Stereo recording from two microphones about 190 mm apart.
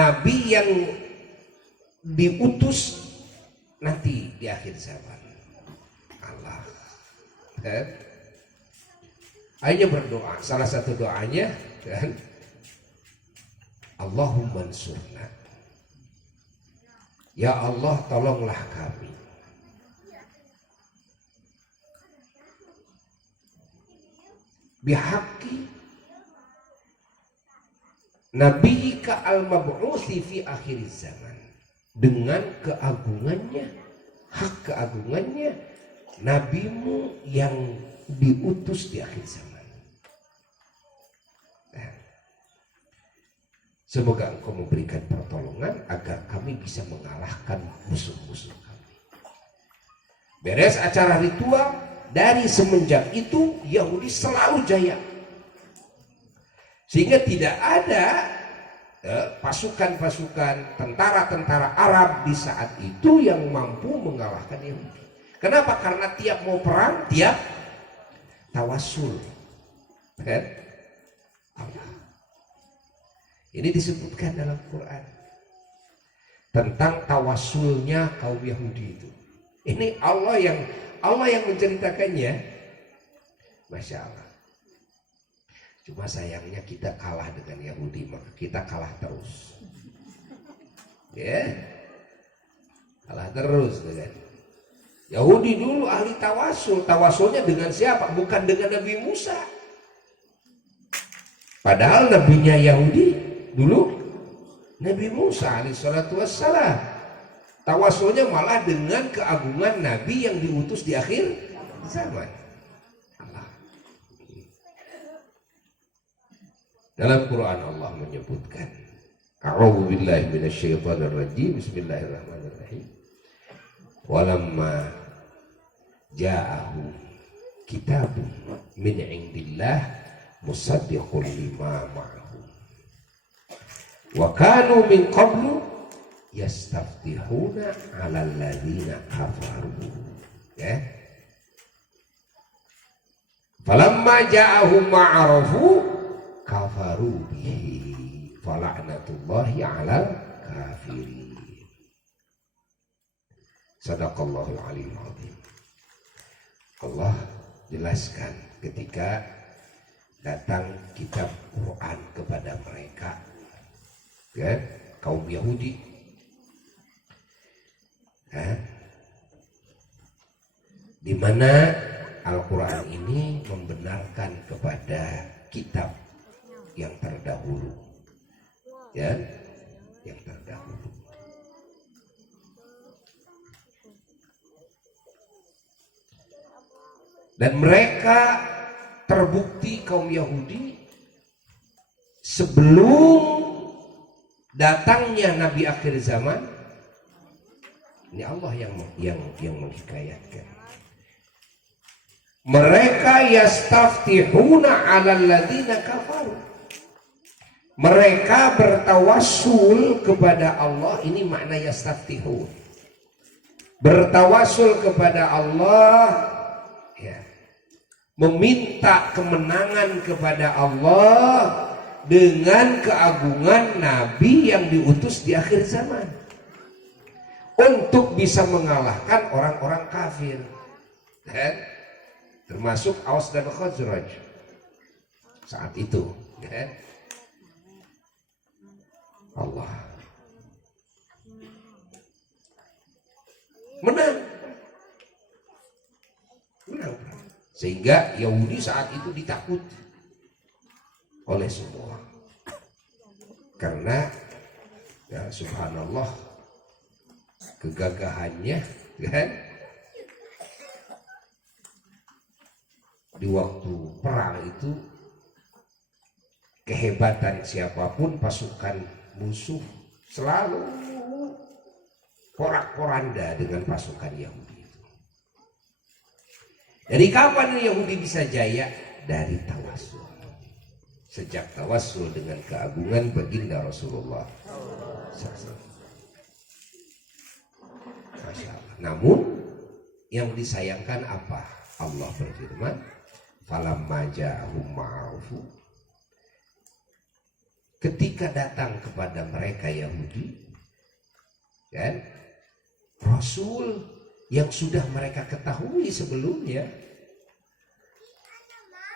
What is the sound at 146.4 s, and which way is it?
Music, 65° left (ahead or behind).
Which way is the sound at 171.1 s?
60° left (ahead or behind).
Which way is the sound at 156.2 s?
60° right (ahead or behind).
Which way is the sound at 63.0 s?
65° left (ahead or behind).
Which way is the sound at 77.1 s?
65° left (ahead or behind).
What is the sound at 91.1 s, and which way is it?
Speech, 60° left (ahead or behind).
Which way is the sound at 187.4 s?
65° left (ahead or behind).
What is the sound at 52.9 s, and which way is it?
Speech, 65° left (ahead or behind).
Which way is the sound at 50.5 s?
65° left (ahead or behind).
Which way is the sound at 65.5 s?
60° left (ahead or behind).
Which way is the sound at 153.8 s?
65° left (ahead or behind).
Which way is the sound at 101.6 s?
65° left (ahead or behind).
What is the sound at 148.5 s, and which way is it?
A man's voice, 65° left (ahead or behind).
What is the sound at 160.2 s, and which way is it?
A man's voice, 65° left (ahead or behind).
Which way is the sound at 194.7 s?
60° left (ahead or behind).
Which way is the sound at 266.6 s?
60° left (ahead or behind).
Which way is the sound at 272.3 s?
65° left (ahead or behind).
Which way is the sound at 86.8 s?
65° left (ahead or behind).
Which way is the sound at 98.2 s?
65° left (ahead or behind).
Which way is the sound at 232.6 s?
60° left (ahead or behind).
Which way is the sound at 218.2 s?
65° left (ahead or behind).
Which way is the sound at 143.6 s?
65° left (ahead or behind).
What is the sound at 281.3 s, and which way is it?
A man's voice, 60° left (ahead or behind).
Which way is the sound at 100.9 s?
50° right (ahead or behind).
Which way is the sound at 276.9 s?
65° left (ahead or behind).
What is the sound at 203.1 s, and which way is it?
A man's voice, 65° left (ahead or behind).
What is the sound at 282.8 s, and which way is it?
A man's voice, 55° left (ahead or behind).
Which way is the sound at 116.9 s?
55° left (ahead or behind).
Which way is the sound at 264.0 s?
60° left (ahead or behind).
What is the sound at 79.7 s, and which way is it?
A man's voice, 55° left (ahead or behind).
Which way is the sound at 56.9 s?
65° left (ahead or behind).